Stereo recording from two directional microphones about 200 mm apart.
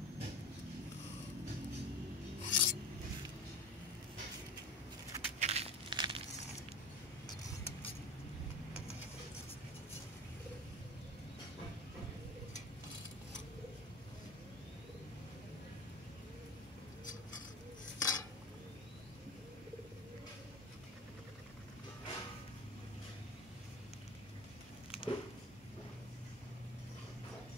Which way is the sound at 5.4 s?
30° right (ahead or behind).